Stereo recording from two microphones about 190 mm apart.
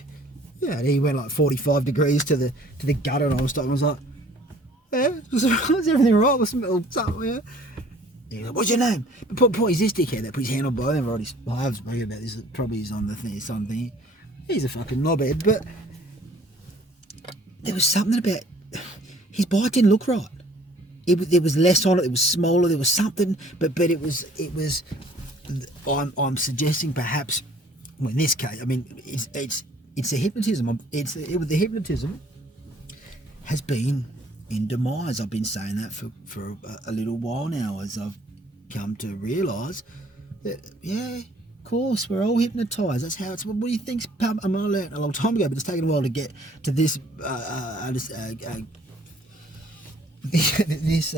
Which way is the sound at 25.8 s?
45° left (ahead or behind).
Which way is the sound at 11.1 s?
30° left (ahead or behind).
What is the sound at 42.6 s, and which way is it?
Speech, 35° left (ahead or behind).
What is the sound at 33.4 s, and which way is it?
Speech, 40° left (ahead or behind).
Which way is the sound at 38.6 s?
45° left (ahead or behind).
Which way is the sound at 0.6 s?
50° left (ahead or behind).